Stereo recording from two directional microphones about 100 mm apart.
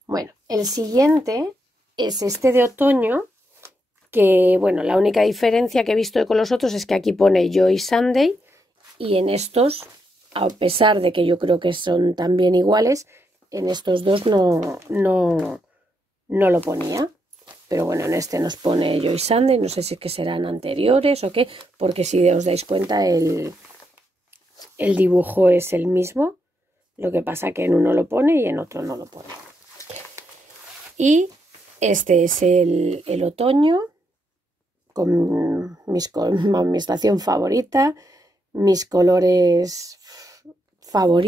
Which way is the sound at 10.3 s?
55° right (ahead or behind).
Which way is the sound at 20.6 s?
70° right (ahead or behind).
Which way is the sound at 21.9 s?
90° right.